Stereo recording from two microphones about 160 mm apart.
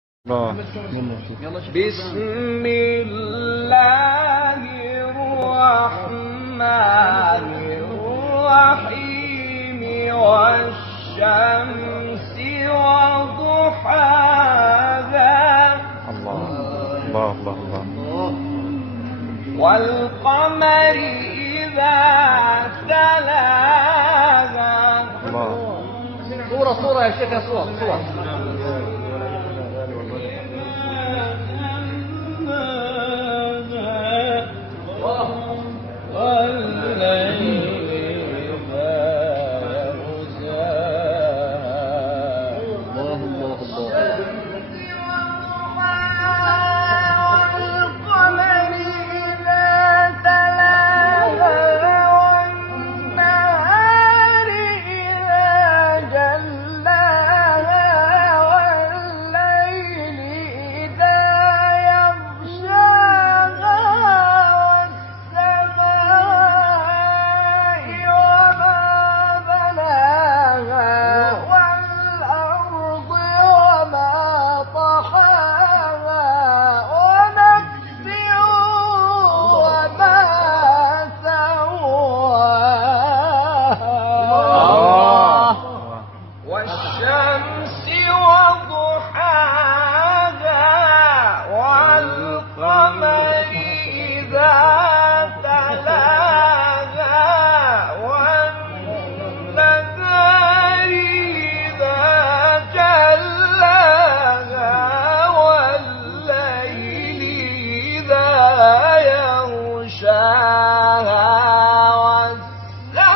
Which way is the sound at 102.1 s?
20° left (ahead or behind).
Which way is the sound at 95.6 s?
25° left (ahead or behind).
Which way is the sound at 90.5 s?
25° left (ahead or behind).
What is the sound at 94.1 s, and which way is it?
Female singing, 30° left (ahead or behind).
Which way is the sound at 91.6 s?
25° left (ahead or behind).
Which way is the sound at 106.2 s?
20° left (ahead or behind).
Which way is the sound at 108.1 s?
25° left (ahead or behind).